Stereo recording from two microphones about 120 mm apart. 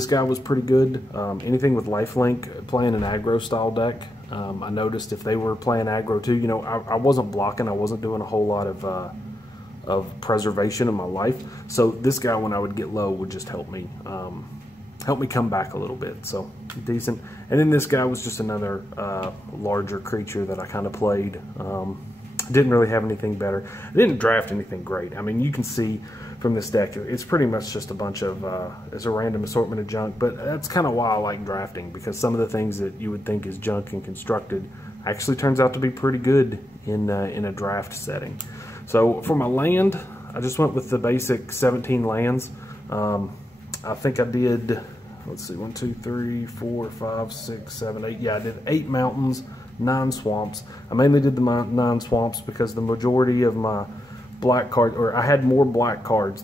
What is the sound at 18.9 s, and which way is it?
Speech, 25° left (ahead or behind).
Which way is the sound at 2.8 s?
35° left (ahead or behind).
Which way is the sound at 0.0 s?
30° left (ahead or behind).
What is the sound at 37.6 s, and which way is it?
Speech, 25° left (ahead or behind).